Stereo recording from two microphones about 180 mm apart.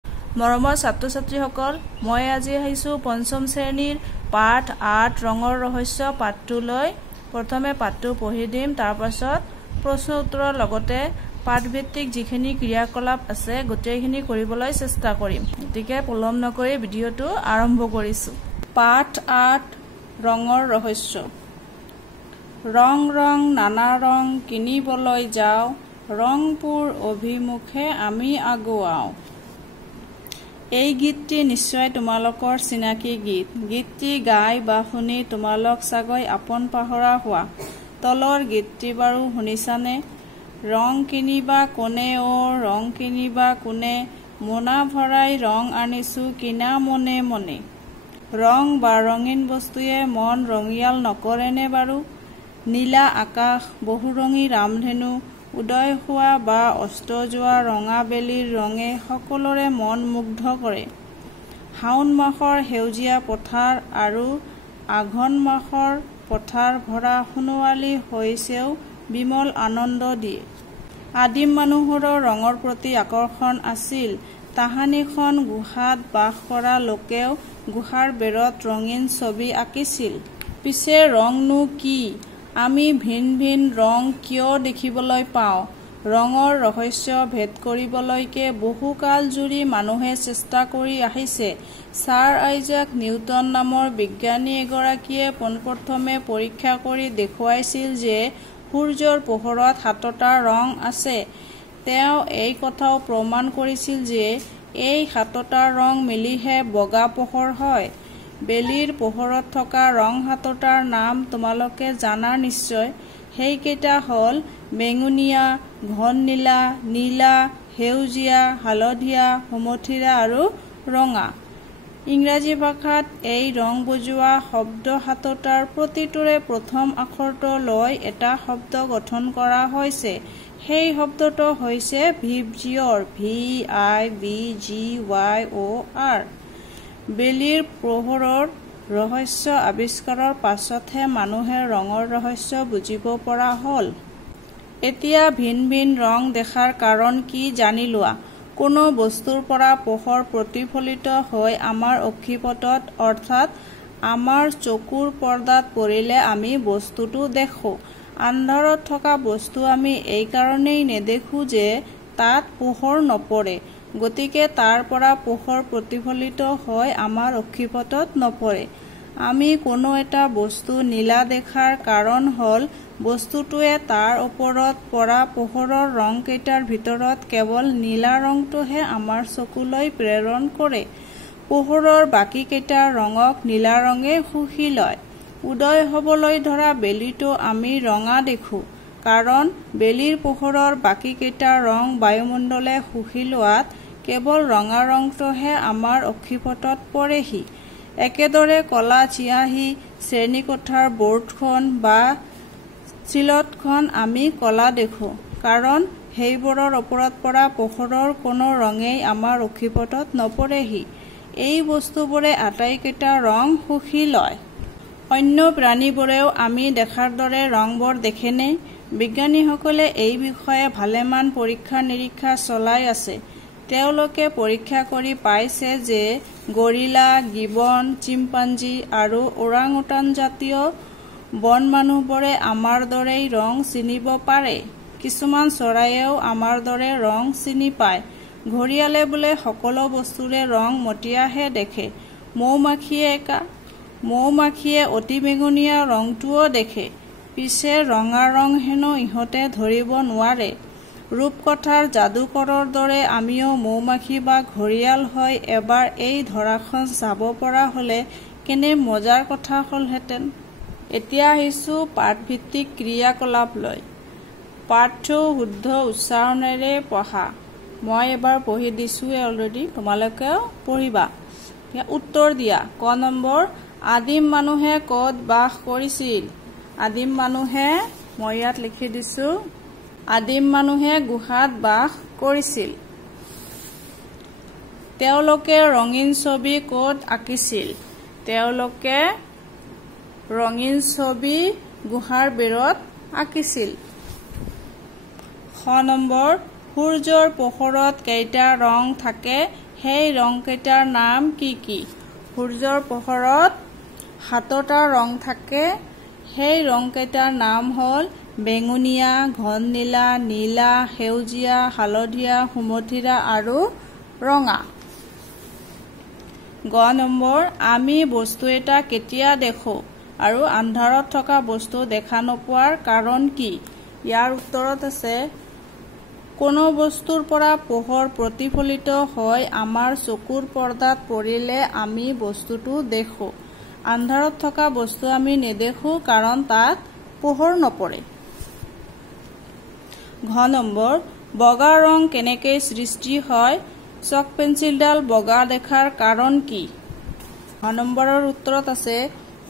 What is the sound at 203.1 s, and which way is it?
Speech, 40° left (ahead or behind).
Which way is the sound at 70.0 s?
35° left (ahead or behind).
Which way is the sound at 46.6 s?
40° left (ahead or behind).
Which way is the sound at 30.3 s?
35° left (ahead or behind).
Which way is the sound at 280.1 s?
20° left (ahead or behind).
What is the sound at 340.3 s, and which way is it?
A woman's voice, 35° left (ahead or behind).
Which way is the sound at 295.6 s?
40° left (ahead or behind).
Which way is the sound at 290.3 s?
10° left (ahead or behind).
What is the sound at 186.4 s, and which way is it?
Speech, 40° left (ahead or behind).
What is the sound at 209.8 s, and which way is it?
Speech, 40° left (ahead or behind).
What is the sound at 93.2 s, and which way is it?
A woman's voice, 35° left (ahead or behind).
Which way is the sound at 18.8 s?
30° left (ahead or behind).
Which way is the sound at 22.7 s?
30° left (ahead or behind).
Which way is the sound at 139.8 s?
35° left (ahead or behind).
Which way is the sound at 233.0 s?
35° left (ahead or behind).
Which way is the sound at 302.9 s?
15° left (ahead or behind).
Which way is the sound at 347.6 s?
30° left (ahead or behind).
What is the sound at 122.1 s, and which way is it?
Speech, 35° left (ahead or behind).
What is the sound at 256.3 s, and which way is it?
A woman's voice, 40° left (ahead or behind).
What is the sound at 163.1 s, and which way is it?
A woman's voice, 40° left (ahead or behind).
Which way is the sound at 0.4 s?
Centre (ahead or behind).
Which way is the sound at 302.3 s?
10° left (ahead or behind).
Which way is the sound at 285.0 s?
30° left (ahead or behind).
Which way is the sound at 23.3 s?
30° left (ahead or behind).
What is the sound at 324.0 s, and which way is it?
Speech, 15° left (ahead or behind).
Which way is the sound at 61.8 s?
40° left (ahead or behind).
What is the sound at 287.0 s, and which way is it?
A woman's voice, 15° left (ahead or behind).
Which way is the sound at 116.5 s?
35° left (ahead or behind).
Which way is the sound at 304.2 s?
25° left (ahead or behind).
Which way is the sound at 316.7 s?
40° left (ahead or behind).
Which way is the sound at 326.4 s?
30° left (ahead or behind).